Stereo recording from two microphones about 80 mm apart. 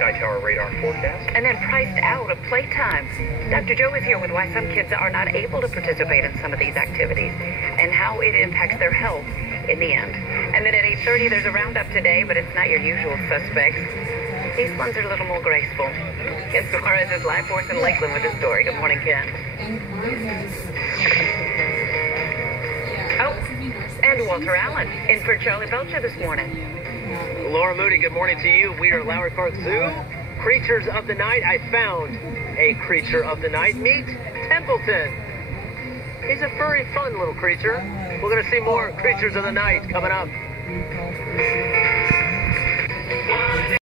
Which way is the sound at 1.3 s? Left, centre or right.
Left.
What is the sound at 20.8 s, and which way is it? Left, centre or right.
Music, left.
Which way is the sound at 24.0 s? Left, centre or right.
Left.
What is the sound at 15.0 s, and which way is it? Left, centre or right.
A man's voice, left.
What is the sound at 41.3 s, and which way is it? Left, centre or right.
Music, left.